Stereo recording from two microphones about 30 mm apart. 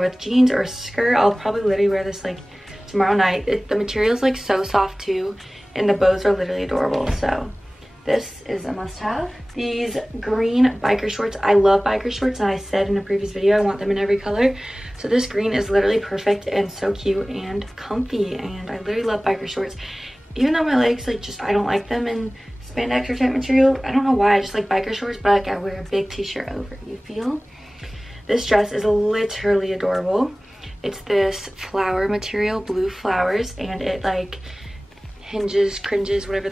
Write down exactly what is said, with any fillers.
with jeans or a skirt. I'll probably literally wear this like tomorrow night. It, the material is like so soft too, and the bows are literally adorable. So this is a must-have. These green biker shorts, I love biker shorts, and I said in a previous video I want them in every color. So this green is literally perfect and so cute and comfy, and I literally love biker shorts. Even though my legs, like, just, I don't like them in spandex or type material. I don't know why, I just like biker shorts, but like I wear a big t-shirt over, you feel? This dress is literally adorable. It's this flower material, blue flowers, and it like hinges, cringes, whatever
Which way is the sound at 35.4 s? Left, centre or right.
Right.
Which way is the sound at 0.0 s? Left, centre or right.
Centre.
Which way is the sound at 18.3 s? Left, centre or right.
Centre.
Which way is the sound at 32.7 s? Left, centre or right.
Centre.